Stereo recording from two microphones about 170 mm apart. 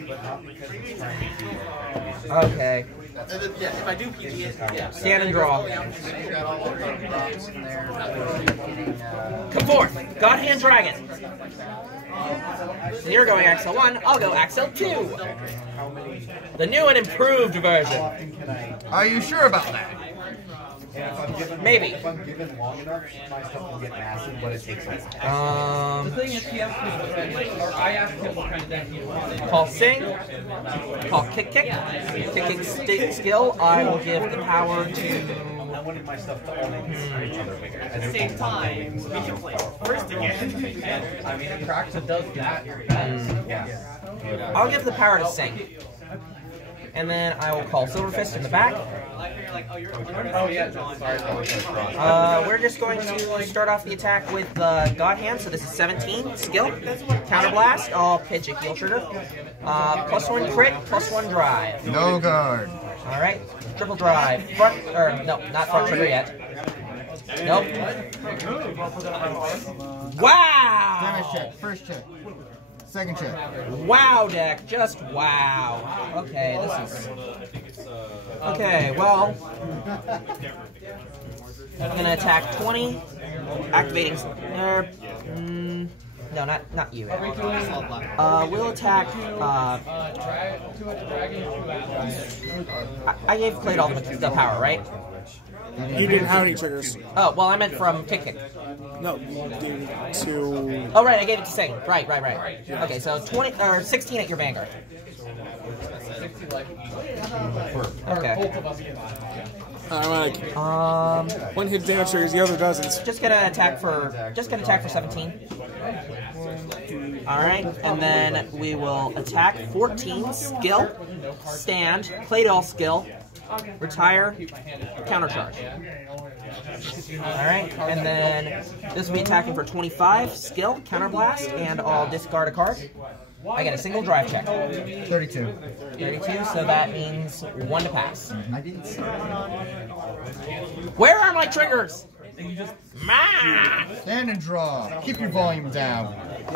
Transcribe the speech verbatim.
Okay. And then, yeah, if I do P G, yeah. Stand and draw. Come forth, God Hand Dragon. So you're going X L one, I'll go X L two. The new and improved version. Are you sure about that? And if I'm given, Maybe. If I'm given long enough, my stuff will get massive, but it takes like um, the thing is, he asked me what kind of, or I asked him what kind of deck he wanted. Call Sing, call Kick Kick, Kick Kick st skill. I will give the power to. I wanted my stuff to all make each other bigger. At the same time, we can play first again. And I mean, it cracks it does that. Mm. Yeah. I'll give the power to Sing. And then I will call Silver Fist in the back. Oh yeah, sorry. Uh, we're just going to start off the attack with uh, God Hand, so this is seventeen, skill. Counterblast, I'll pitch a heal trigger. Uh, plus one crit, plus one drive. No guard. Alright, triple drive. Front, or no, not front trigger yet. Nope. Wow! Damage check, first check. Second check. Wow deck, just wow. Okay, this is... Okay, well... I'm gonna attack twenty, activating... Uh, mm, no, not not you. Uh, we'll attack... Uh, I, I gave Clay all the, the power, right? He didn't have any triggers. Oh, well, I meant from Kick Kick. No, to... Oh, right, I gave it to Sing. Right, right, right. Yeah. Okay, so twenty or sixteen at your Vanguard. Okay. Alright. Um, one hit damage triggers, the other doesn't. Just gonna attack for... Just gonna attack for seventeen. Alright, and then we will attack fourteen, skill, stand, Claydol skill, retire, countercharge. Alright, and then this will be attacking for twenty-five, skill, counterblast, and I'll discard a card. I get a single drive check. thirty-two. thirty-two, so that means one to pass. Where are my triggers? Stand and draw. Keep your volume down.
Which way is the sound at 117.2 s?
40° right (ahead or behind).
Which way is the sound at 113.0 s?
40° right (ahead or behind).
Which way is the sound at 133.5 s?
25° right (ahead or behind).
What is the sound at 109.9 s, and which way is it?
Speech, 25° right (ahead or behind).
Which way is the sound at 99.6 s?
30° right (ahead or behind).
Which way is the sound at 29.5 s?
30° right (ahead or behind).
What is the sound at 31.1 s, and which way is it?
A man's voice, 30° right (ahead or behind).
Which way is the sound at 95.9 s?
25° right (ahead or behind).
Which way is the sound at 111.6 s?
25° right (ahead or behind).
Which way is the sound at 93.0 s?
35° right (ahead or behind).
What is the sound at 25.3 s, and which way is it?
A man's voice, 30° right (ahead or behind).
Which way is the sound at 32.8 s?
30° right (ahead or behind).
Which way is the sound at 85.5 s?
35° right (ahead or behind).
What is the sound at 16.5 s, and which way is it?
Speech, 40° right (ahead or behind).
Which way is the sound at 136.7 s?
30° right (ahead or behind).